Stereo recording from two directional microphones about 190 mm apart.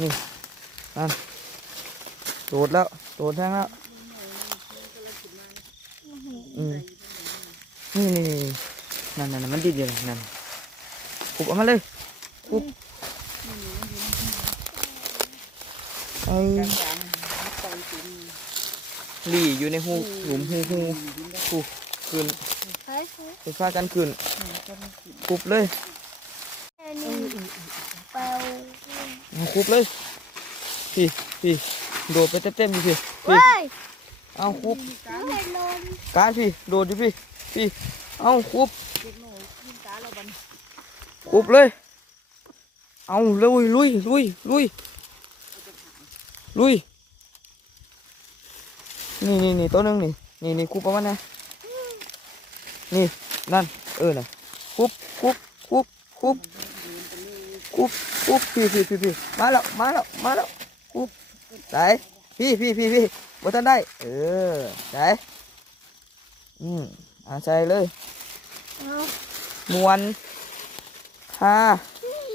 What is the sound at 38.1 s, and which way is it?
Speech, 25° left (ahead or behind).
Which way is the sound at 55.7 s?
15° left (ahead or behind).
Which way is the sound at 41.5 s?
10° left (ahead or behind).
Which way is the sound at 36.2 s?
25° left (ahead or behind).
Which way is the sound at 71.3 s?
15° left (ahead or behind).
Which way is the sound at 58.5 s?
15° left (ahead or behind).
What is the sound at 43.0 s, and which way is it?
Speech, 10° left (ahead or behind).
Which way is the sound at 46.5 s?
30° left (ahead or behind).